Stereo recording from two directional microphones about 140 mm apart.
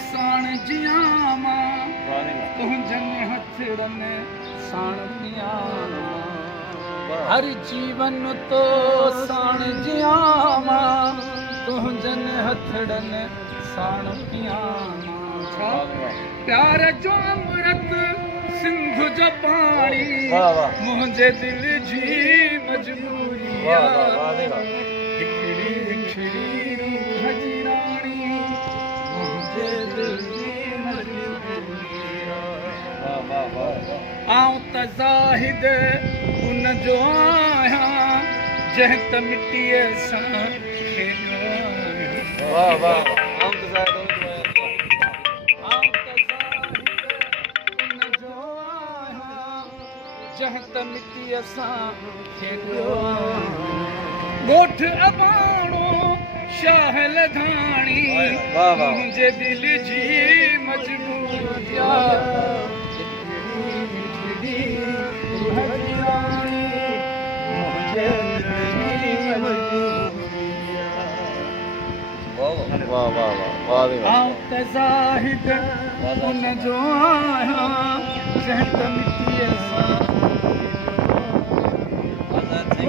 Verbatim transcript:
साण जिया मां तुझने हथड़ने साण जिया हर जीवन तो साण जिया मां तुझने हथड़ने साण जिया प्यार जो अमृत सिंधु जो पानी मुझे दिल जी मजबूरी खिड़ी खिड़ी रूह जी रानी मुझे दिल जी मजबूरी आऊं त ज़ाहिद उन जो आया जह त मिट्टीअ सां खेॾियो वाह वाह आऊं त ज़ाहिद जहत मिट्टीअ सां खेॾियो ॻोठ अबाणो शाहल धाणी मुंहिंजे दिल जी मजबूरी आऊं त ज़ाहिद उन जो आहियां जहत मिट्टीअ सां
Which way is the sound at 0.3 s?
90° right.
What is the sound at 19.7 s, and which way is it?
Speech, 90° right.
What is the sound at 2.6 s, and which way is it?
Speech, 65° right (ahead or behind).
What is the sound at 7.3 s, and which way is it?
Music, 35° right (ahead or behind).